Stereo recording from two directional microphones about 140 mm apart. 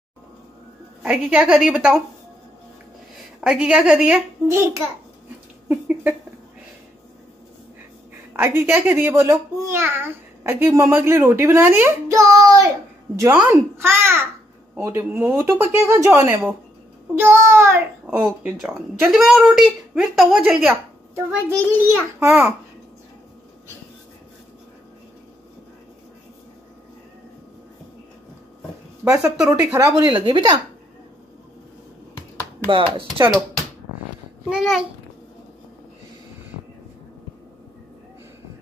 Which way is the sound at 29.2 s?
25° right (ahead or behind).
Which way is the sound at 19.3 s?
Centre (ahead or behind).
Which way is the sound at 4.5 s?
20° right (ahead or behind).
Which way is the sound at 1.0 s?
5° right (ahead or behind).